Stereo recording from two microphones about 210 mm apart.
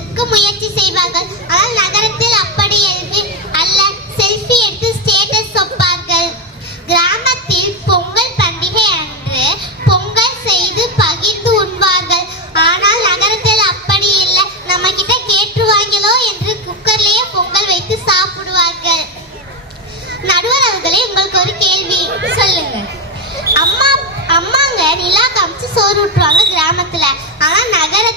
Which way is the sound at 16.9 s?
20° right (ahead or behind).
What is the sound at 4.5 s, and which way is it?
Child singing, 20° right (ahead or behind).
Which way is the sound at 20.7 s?
25° right (ahead or behind).